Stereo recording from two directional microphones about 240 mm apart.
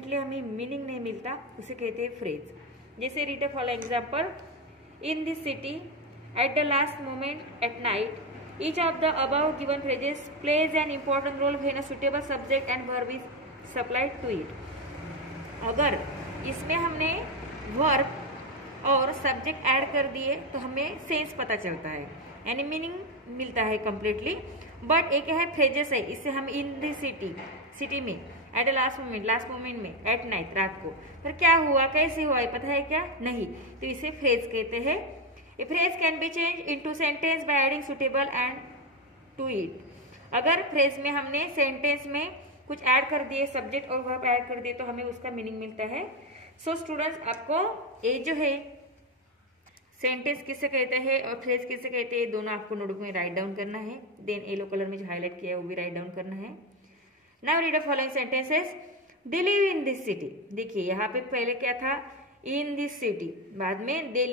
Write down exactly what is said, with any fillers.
इसलिए हमें मीनिंग नहीं मिलता, उसे कहते हैं फ्रेज। जैसे read for example, in this city, at the last moment, at night. Each of the above given phrases plays an important role when a suitable subject and verb is supplied to it. अगर इसमें हमने verb और subject add कर दिए तो हमें sense पता चलता है, यानी मीनिंग मिलता है कम्प्लीटली। बट एक है फ्रेजेस है, इससे हम इन द सिटी, सिटी में, at the last moment, last moment में, एट नाइट, रात को, फिर क्या हुआ, कैसे हुआ, पता है क्या, नहीं, तो इसे फ्रेज कहते हैं। A phrase can be changed into sentence by adding suitable and to it. अगर फ्रेज में हमने सेंटेंस में कुछ ऐड कर दिए, सब्जेक्ट और वर्ब ऐड कर दिए, तो हमें उसका मीनिंग मिलता है। सो so, स्टूडेंट्स, आपको ये जो है सेंटेंस किसे कहते हैं और फ्रेज किसे कहते हैं, दोनों आपको नोटबुक में राइट डाउन करना है। देन येलो कलर में जो हाईलाइट किया है वो भी राइट डाउन करना है। Now read the following sentences. They live in this city. देखिए यहाँ पे पहले क्या था, इन दिस सिटी, बाद में दे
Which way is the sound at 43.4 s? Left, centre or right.
Right.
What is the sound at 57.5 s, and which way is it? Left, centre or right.
A woman's voice, right.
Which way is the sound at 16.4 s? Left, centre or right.
Right.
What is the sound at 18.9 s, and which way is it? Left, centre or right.
A woman's voice, right.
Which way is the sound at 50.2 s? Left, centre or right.
Right.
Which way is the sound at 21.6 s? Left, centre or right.
Right.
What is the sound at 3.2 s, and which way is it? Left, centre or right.
A woman's voice, right.